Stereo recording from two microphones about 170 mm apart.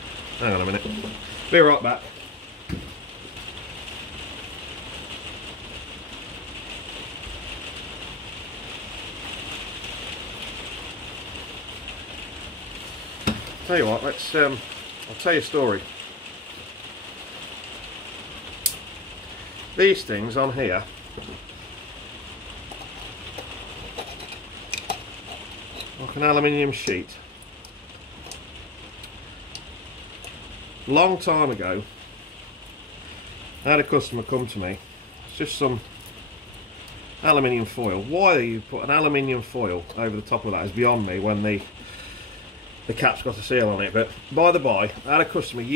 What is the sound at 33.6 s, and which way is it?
Speech, 60° right (ahead or behind).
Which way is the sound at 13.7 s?
55° right (ahead or behind).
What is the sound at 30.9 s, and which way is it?
Speech, 60° right (ahead or behind).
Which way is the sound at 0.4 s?
70° right (ahead or behind).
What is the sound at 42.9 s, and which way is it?
Speech, 55° right (ahead or behind).